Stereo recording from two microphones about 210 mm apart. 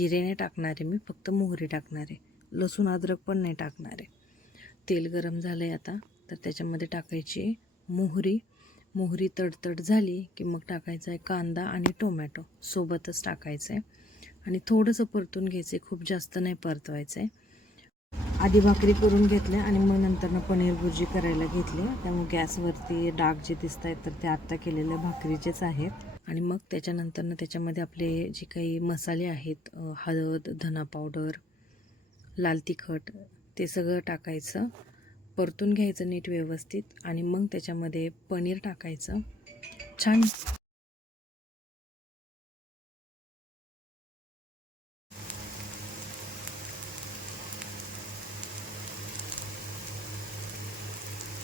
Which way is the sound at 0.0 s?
45° left (ahead or behind).